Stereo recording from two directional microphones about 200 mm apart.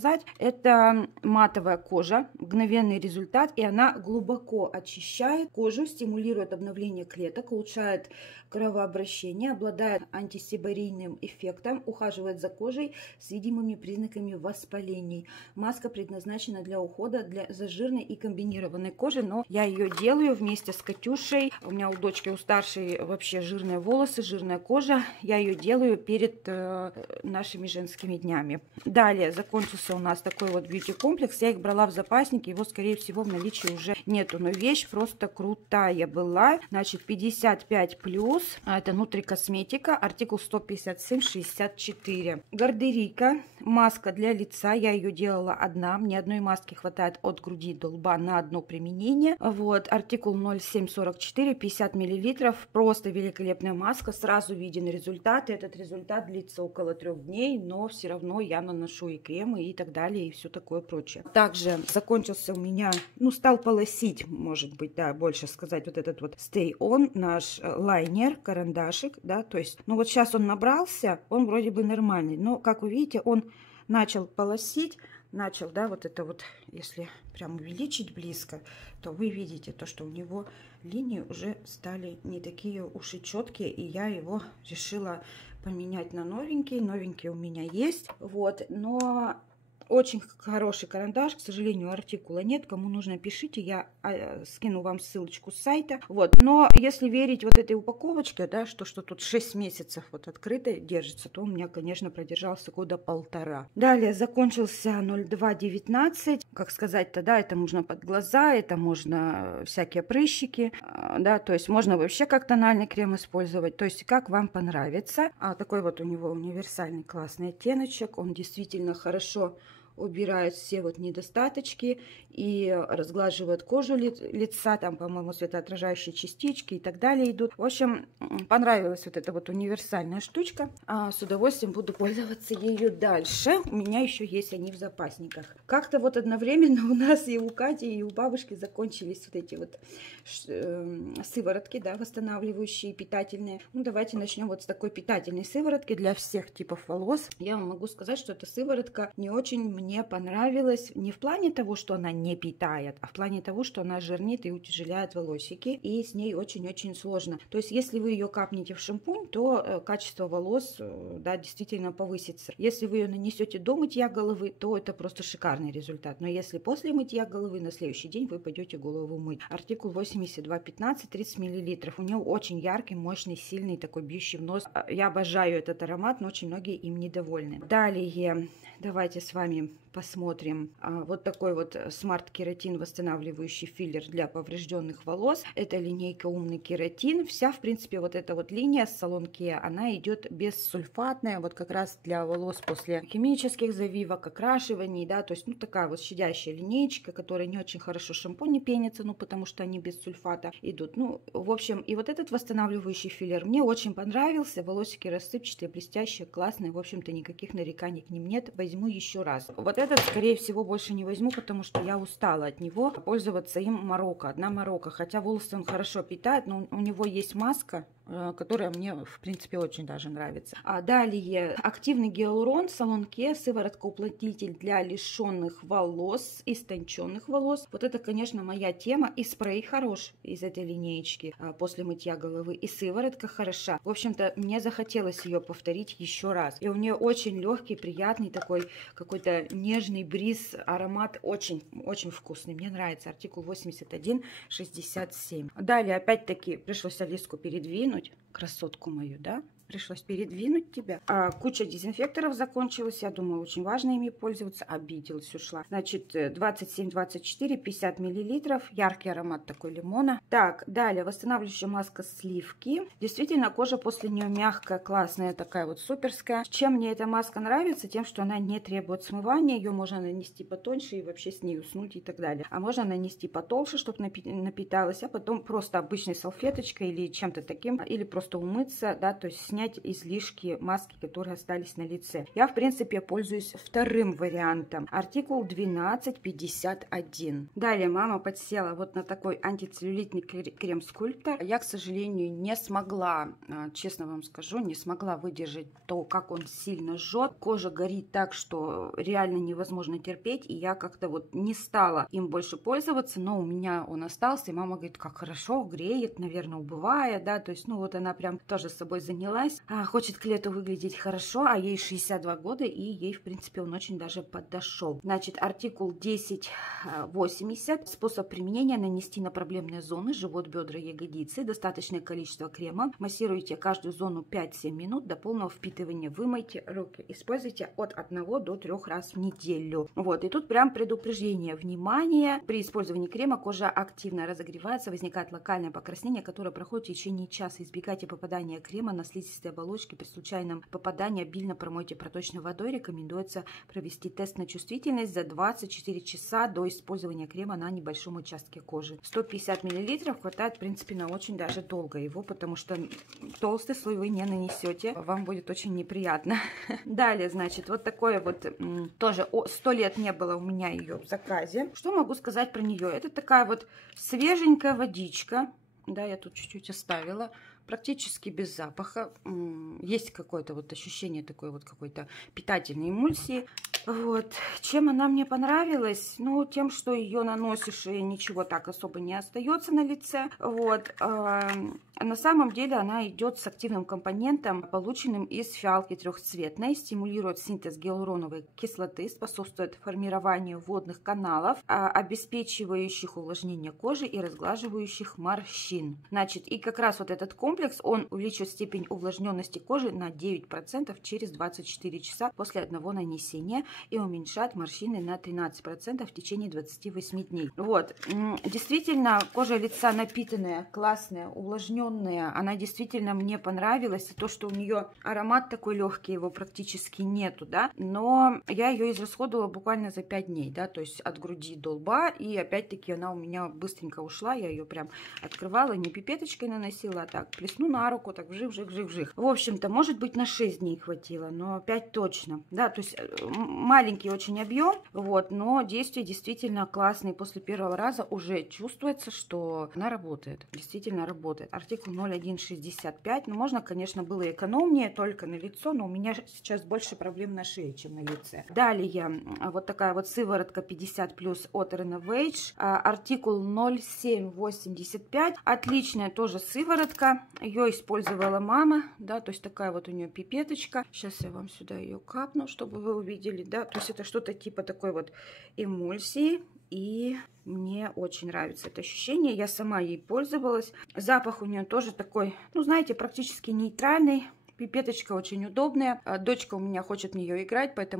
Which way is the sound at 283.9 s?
10° right (ahead or behind).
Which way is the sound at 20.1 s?
40° right (ahead or behind).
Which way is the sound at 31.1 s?
35° right (ahead or behind).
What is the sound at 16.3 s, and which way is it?
Speech, 45° right (ahead or behind).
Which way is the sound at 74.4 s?
20° left (ahead or behind).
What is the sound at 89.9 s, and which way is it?
Speech, 40° right (ahead or behind).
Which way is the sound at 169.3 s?
40° right (ahead or behind).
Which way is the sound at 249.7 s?
Centre (ahead or behind).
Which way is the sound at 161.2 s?
40° right (ahead or behind).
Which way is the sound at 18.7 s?
30° right (ahead or behind).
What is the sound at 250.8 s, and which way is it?
Speech, 20° right (ahead or behind).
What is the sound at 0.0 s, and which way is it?
Speech, 35° right (ahead or behind).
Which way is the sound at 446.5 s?
50° right (ahead or behind).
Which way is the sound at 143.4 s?
45° right (ahead or behind).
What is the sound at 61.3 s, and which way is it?
Speech, 45° left (ahead or behind).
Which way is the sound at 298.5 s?
10° right (ahead or behind).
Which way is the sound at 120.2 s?
50° right (ahead or behind).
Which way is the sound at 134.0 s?
40° right (ahead or behind).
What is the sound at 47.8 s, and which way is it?
Speech, 35° right (ahead or behind).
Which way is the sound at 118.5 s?
50° right (ahead or behind).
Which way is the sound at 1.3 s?
35° right (ahead or behind).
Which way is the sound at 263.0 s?
10° right (ahead or behind).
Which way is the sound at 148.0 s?
40° right (ahead or behind).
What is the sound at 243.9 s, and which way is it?
Speech, 15° right (ahead or behind).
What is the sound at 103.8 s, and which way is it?
Speech, 30° right (ahead or behind).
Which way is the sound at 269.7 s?
25° right (ahead or behind).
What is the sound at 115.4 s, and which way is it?
Speech, 15° right (ahead or behind).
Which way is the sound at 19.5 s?
25° right (ahead or behind).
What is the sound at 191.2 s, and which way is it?
Speech, 15° right (ahead or behind).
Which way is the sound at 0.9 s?
60° right (ahead or behind).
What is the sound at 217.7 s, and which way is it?
Speech, 5° right (ahead or behind).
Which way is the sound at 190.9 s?
15° right (ahead or behind).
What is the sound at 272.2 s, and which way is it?
Speech, 10° right (ahead or behind).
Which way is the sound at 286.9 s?
Centre (ahead or behind).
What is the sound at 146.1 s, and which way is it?
A woman's voice, 10° right (ahead or behind).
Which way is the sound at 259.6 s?
20° right (ahead or behind).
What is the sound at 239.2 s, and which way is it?
Speech, 35° right (ahead or behind).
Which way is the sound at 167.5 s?
40° right (ahead or behind).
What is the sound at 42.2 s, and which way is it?
Speech, 35° right (ahead or behind).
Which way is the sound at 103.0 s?
5° right (ahead or behind).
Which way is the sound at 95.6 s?
35° right (ahead or behind).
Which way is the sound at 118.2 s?
35° right (ahead or behind).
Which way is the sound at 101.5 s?
35° right (ahead or behind).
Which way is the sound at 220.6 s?
40° right (ahead or behind).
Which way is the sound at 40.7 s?
10° right (ahead or behind).